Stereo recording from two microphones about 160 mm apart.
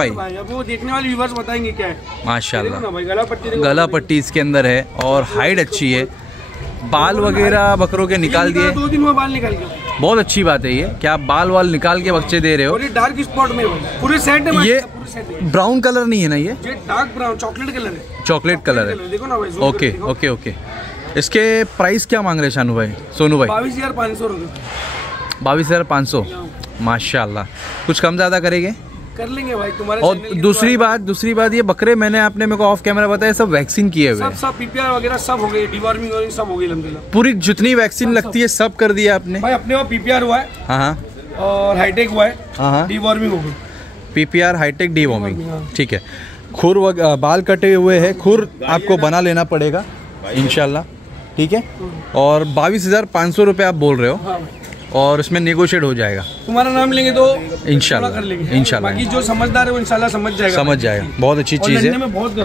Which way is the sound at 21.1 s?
5° right (ahead or behind).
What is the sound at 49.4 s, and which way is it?
Speech, 20° left (ahead or behind).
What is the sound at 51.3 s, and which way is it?
Speech, 15° left (ahead or behind).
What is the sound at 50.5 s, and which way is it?
Speech, 5° left (ahead or behind).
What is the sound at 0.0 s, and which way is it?
Speech, 5° left (ahead or behind).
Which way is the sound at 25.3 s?
10° right (ahead or behind).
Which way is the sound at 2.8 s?
10° left (ahead or behind).